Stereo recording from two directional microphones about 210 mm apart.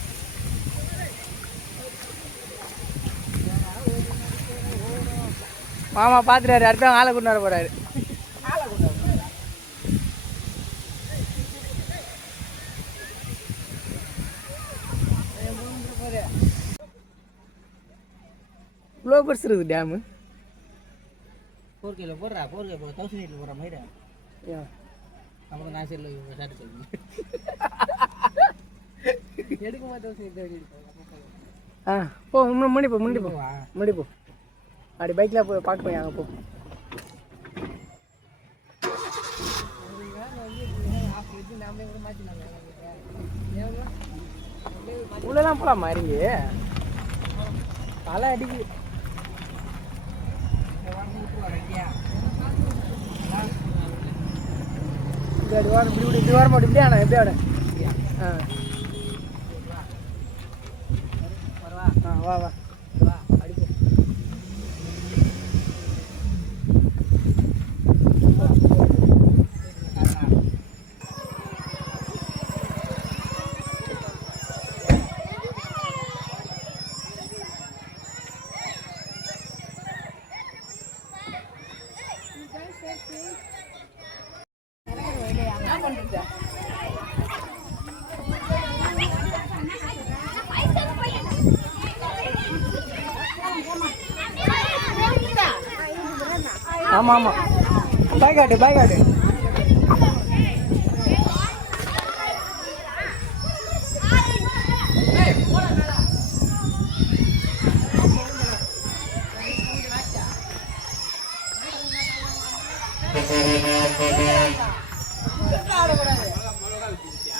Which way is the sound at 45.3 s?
10° right (ahead or behind).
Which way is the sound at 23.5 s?
40° right (ahead or behind).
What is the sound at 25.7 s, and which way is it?
Speech, 40° right (ahead or behind).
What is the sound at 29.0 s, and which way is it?
Speech, 40° left (ahead or behind).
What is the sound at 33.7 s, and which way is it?
Speech, 10° right (ahead or behind).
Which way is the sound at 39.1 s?
30° right (ahead or behind).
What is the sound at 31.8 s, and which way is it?
Speech, 10° left (ahead or behind).